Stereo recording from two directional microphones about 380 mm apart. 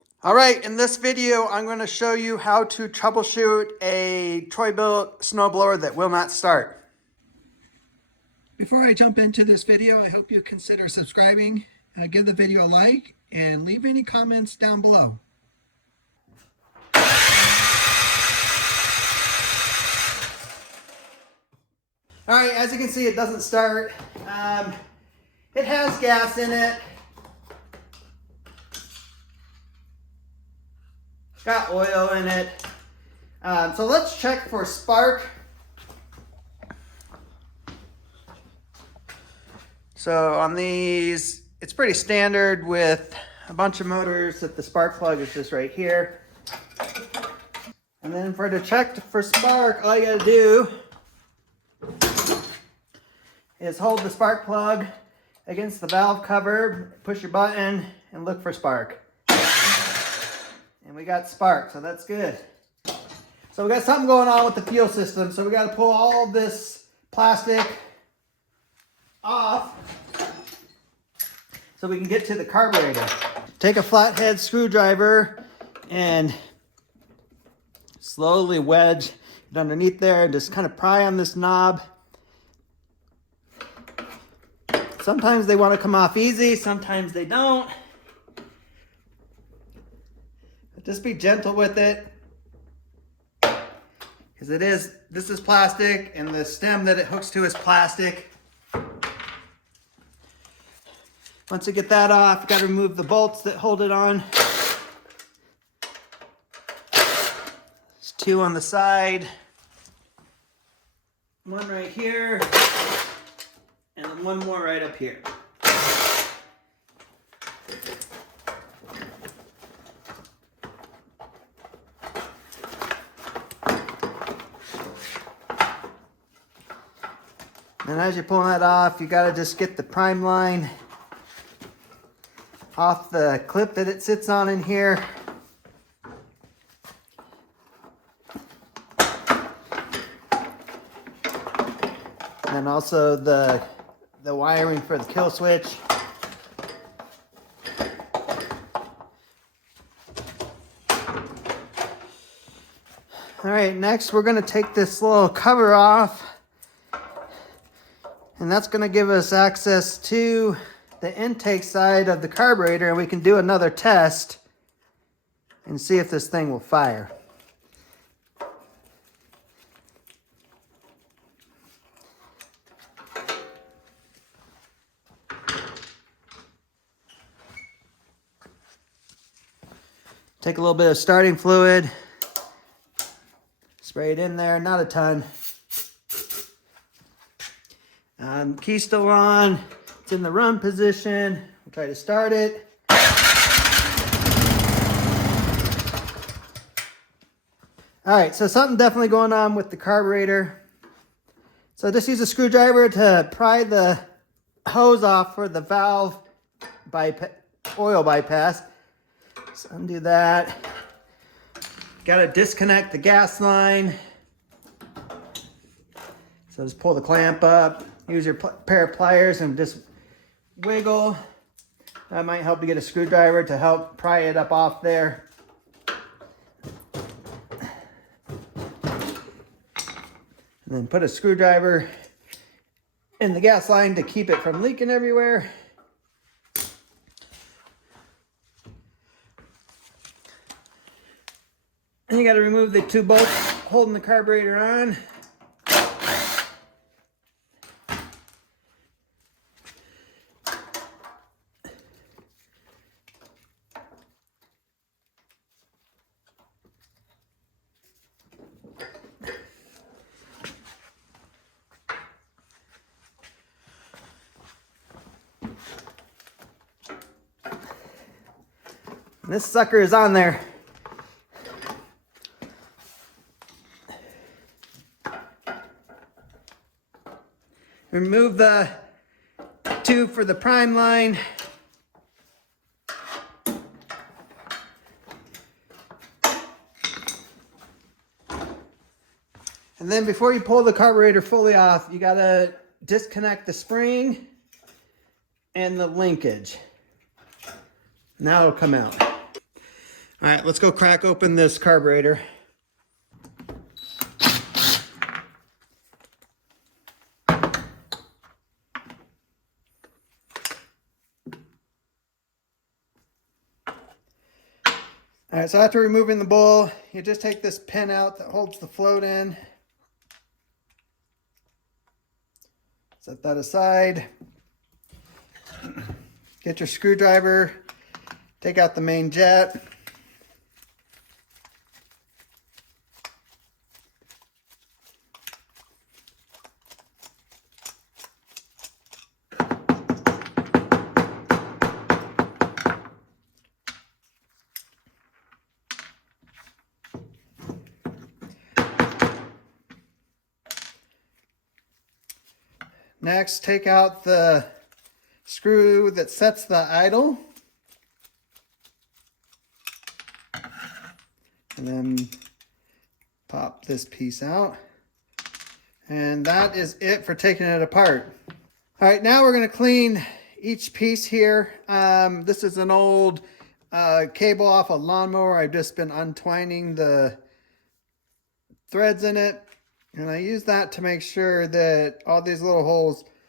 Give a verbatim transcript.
All right, in this video, I'm going to show you how to troubleshoot a Troy-Bilt snowblower that will not start. Before I jump into this video, I hope you consider subscribing, uh, give the video a like, and leave any comments down below. All right, as you can see, it doesn't start. Um, it has gas in it. Got oil in it. Um, so let's check for spark. So on these, it's pretty standard with a bunch of motors that the spark plug is just right here. And then for to check for spark, all you gotta do is hold the spark plug against the valve cover, push your button, and look for spark. And we got spark, so that's good. So we got something going on with the fuel system, so we got to pull all this plastic off so we can get to the carburetor. Take a flathead screwdriver and slowly wedge it underneath there and just kind of pry on this knob. Sometimes they want to come off easy, sometimes they don't. Just be gentle with it, because it is, this is plastic and the stem that it hooks to is plastic. Once you get that off, you got to remove the bolts that hold it on. There's two on the side, one right here, and then one more right up here. And as you're pulling that off, you got to just get the prime line off the clip that it sits on in here. And also the, the wiring for the kill switch. All right, next we're going to take this little cover off. And that's going to give us access to the intake side of the carburetor, and we can do another test and see if this thing will fire. Take a little bit of starting fluid, spray it in there, not a ton. Um, key's still on, it's in the run position. We'll try to start it. All right, so something definitely going on with the carburetor. So just use a screwdriver to pry the hose off for the valve bypass, oil bypass. So undo that. Got to disconnect the gas line. So just pull the clamp up. Use your pair of pliers and just wiggle. That might help you get a screwdriver to help pry it up off there. And then put a screwdriver in the gas line to keep it from leaking everywhere. And you got to remove the two bolts holding the carburetor on. This sucker is on there. Remove the tube for the prime line. And then before you pull the carburetor fully off, you gotta disconnect the spring and the linkage. Now it'll come out. All right, let's go crack open this carburetor. All right, so after removing the bowl, you just take this pin out that holds the float in. Set that aside. Get your screwdriver. Take out the main jet. Next, take out the screw that sets the idle. And then pop this piece out. And that is it for taking it apart. All right, now we're going to clean each piece here. Um, this is an old uh, cable off a lawnmower. I've just been untwining the threads in it. And I use that to make sure that all these little holes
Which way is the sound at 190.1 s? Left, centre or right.
Centre.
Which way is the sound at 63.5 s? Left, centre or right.
Centre.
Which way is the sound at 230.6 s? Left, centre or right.
Right.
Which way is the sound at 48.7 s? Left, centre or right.
Centre.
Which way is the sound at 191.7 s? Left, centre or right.
Centre.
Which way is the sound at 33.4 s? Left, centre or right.
Centre.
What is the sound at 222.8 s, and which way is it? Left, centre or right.
Speech, centre.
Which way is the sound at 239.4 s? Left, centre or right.
Centre.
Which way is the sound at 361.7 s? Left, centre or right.
Left.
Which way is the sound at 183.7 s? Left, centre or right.
Centre.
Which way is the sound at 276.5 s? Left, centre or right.
Centre.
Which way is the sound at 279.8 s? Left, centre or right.
Left.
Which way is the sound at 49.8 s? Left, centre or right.
Centre.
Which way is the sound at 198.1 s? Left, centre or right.
Centre.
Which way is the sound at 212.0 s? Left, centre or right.
Right.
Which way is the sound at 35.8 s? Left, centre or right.
Centre.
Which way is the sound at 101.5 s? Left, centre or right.
Centre.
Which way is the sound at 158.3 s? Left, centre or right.
Centre.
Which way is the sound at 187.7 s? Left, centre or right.
Centre.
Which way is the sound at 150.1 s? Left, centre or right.
Centre.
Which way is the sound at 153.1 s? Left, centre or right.
Centre.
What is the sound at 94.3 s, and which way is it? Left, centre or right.
A man's voice, left.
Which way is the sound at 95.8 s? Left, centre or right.
Left.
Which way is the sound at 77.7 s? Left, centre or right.
Centre.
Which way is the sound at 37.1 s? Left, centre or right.
Centre.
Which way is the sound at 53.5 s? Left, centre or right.
Centre.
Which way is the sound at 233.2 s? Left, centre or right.
Right.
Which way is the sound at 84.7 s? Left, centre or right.
Centre.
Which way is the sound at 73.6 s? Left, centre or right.
Centre.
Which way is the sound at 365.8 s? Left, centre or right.
Left.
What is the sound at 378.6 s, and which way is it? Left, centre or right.
A man's voice, left.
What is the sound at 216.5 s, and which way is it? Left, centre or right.
Speech, right.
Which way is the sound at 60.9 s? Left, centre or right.
Centre.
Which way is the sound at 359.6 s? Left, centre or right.
Centre.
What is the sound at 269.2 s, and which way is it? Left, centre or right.
Speech, centre.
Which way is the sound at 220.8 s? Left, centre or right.
Right.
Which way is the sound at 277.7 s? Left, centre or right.
Left.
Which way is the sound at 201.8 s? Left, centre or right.
Centre.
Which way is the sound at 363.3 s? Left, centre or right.
Left.